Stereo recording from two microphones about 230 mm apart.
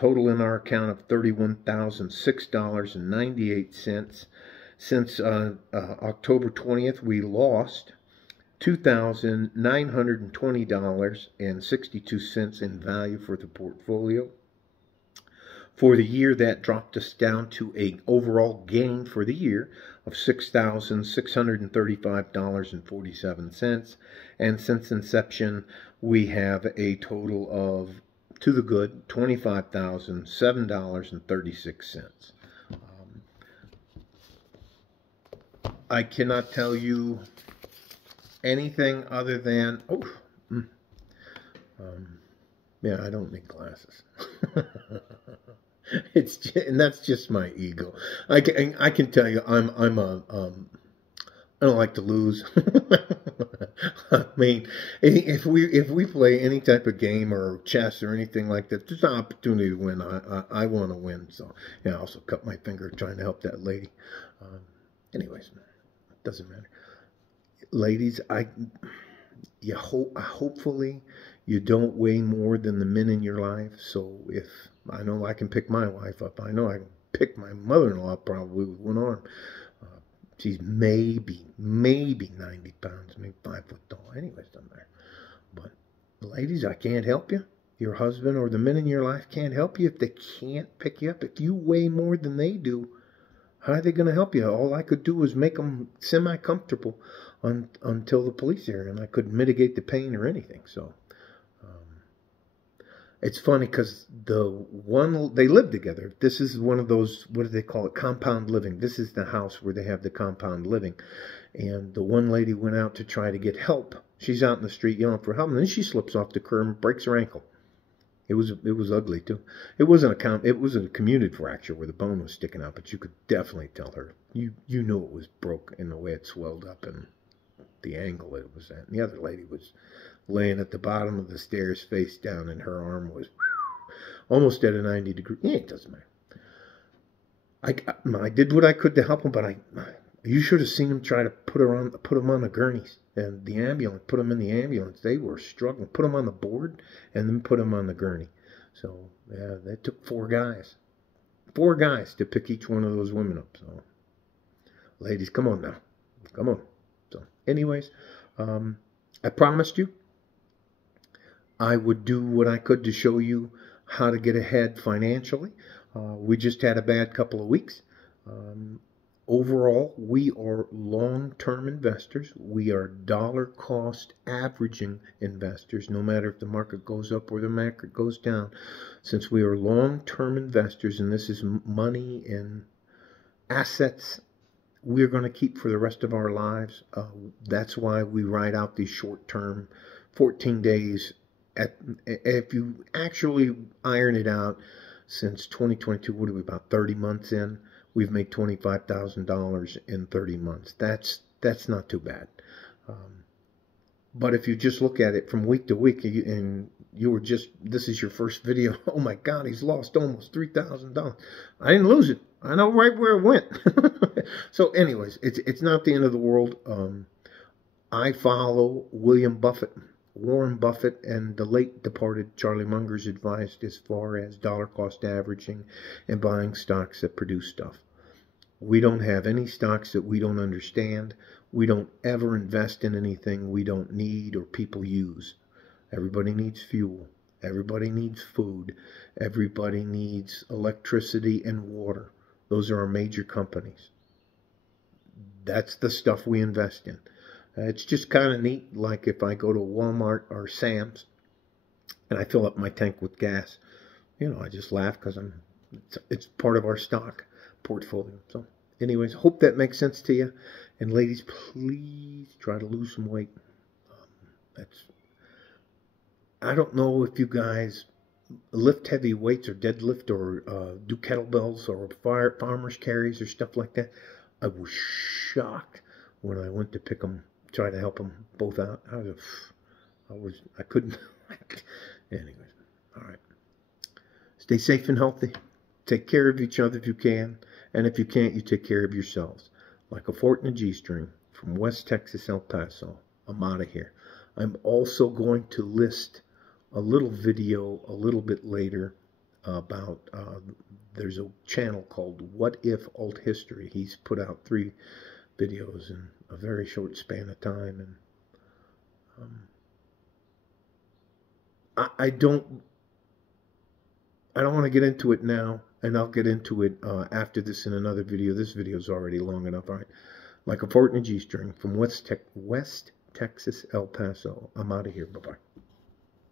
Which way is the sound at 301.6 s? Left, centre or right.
Centre.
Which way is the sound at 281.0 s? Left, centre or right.
Centre.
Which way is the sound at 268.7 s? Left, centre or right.
Centre.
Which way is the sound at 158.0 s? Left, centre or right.
Centre.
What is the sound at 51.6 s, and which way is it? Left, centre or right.
Speech, centre.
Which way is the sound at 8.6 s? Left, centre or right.
Centre.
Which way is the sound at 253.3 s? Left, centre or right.
Centre.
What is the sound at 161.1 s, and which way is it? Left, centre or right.
Speech, centre.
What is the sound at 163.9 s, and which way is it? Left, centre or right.
Speech, centre.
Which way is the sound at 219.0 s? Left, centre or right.
Centre.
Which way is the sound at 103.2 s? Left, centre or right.
Centre.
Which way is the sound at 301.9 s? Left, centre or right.
Centre.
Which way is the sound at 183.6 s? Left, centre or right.
Centre.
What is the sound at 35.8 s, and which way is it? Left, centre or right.
Speech, centre.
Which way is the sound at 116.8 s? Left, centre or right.
Centre.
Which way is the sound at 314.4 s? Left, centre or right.
Centre.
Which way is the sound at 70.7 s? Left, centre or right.
Centre.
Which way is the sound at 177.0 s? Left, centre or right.
Centre.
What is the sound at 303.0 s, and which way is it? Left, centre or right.
Speech, centre.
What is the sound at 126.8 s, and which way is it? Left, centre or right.
Speech, centre.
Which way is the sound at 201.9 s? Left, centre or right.
Centre.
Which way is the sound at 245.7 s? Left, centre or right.
Centre.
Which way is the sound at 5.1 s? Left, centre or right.
Centre.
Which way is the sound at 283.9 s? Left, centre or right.
Centre.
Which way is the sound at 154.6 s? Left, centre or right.
Centre.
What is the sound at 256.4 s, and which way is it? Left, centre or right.
Speech, centre.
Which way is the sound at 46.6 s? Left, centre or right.
Centre.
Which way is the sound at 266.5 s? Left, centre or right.
Centre.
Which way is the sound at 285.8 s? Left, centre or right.
Centre.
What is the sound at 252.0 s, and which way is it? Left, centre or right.
Speech, centre.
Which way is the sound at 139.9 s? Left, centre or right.
Centre.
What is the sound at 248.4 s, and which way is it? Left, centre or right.
Speech, centre.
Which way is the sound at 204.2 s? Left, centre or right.
Centre.